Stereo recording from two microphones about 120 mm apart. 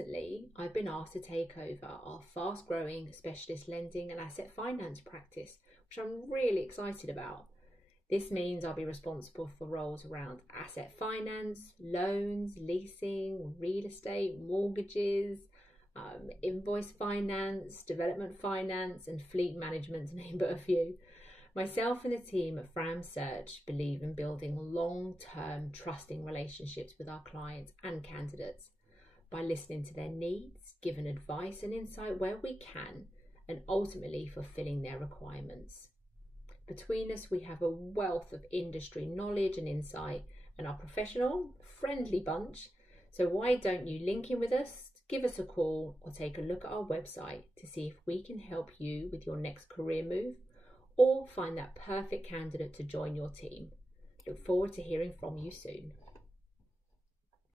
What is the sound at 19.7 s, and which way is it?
Speech, 10° left (ahead or behind).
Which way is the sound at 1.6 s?
10° left (ahead or behind).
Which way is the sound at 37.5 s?
10° left (ahead or behind).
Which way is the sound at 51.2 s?
10° left (ahead or behind).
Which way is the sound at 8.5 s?
10° left (ahead or behind).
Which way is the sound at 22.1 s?
15° left (ahead or behind).